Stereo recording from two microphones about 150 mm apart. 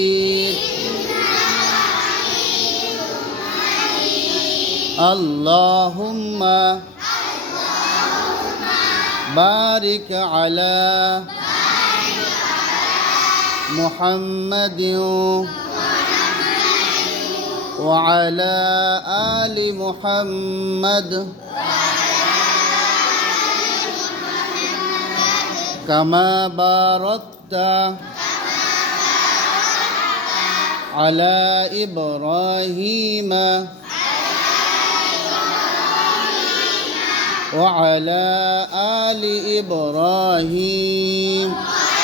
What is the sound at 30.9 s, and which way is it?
Mantra, 40° right (ahead or behind).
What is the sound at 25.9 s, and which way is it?
Mantra, 30° right (ahead or behind).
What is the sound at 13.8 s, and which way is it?
Mantra, 35° right (ahead or behind).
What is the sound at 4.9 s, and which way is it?
Mantra, 35° right (ahead or behind).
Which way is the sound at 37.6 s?
40° right (ahead or behind).